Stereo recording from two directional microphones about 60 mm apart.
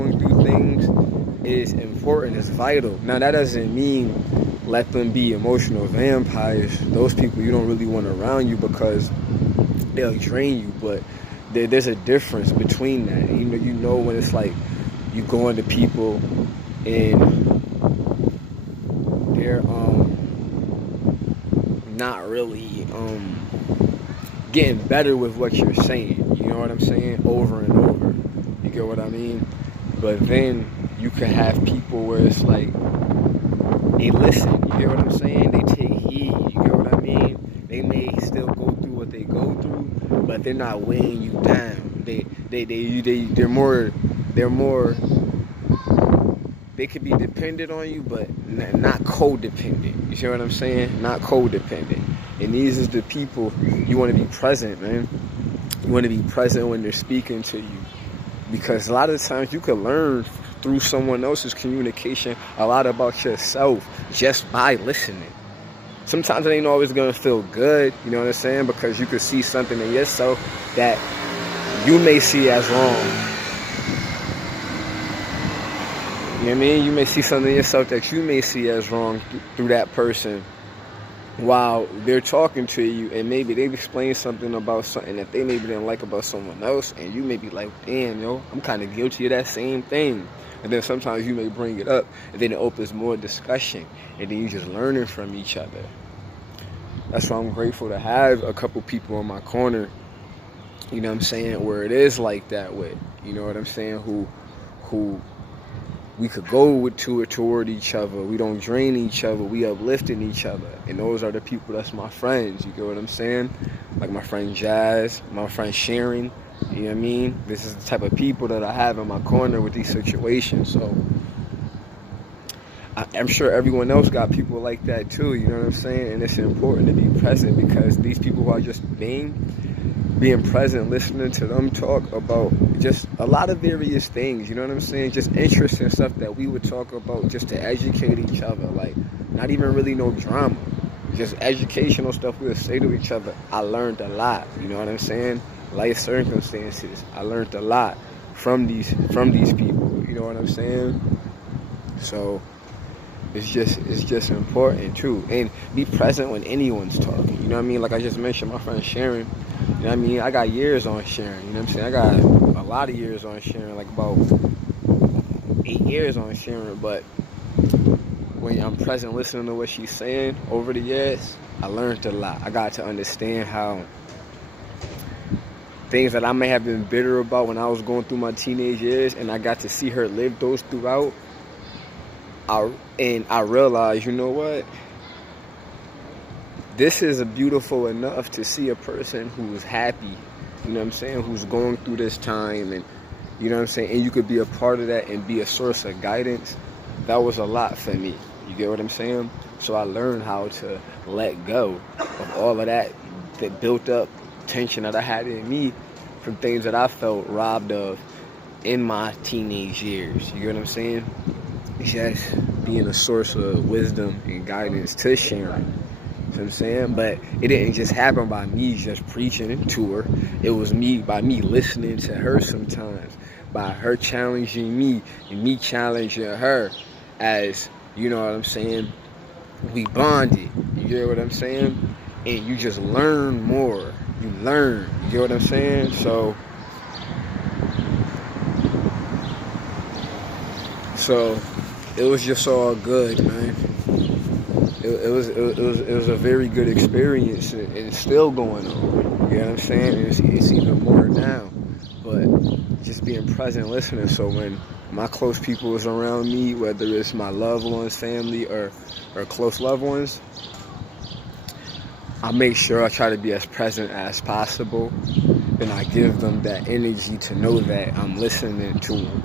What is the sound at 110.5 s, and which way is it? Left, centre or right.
Speech, left.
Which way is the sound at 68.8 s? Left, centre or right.
Left.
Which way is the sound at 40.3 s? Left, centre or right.
Left.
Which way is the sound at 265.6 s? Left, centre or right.
Left.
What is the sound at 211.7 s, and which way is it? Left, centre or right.
Speech, left.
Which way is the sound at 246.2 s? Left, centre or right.
Left.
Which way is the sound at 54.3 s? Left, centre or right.
Left.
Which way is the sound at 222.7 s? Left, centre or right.
Left.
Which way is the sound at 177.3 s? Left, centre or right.
Left.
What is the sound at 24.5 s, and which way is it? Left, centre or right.
Speech, left.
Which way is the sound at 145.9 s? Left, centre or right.
Left.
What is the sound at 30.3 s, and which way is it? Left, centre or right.
Speech, left.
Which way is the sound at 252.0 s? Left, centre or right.
Left.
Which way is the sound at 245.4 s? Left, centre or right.
Left.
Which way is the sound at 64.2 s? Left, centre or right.
Left.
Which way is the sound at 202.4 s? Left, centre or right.
Left.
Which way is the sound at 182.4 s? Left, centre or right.
Left.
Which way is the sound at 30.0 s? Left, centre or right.
Left.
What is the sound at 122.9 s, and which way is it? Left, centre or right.
Speech, left.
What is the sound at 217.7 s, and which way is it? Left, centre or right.
Speech, left.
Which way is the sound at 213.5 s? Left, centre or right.
Left.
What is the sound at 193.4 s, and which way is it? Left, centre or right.
Speech, left.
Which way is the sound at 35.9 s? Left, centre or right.
Left.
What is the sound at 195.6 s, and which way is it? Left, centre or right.
Speech, left.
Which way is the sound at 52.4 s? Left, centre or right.
Left.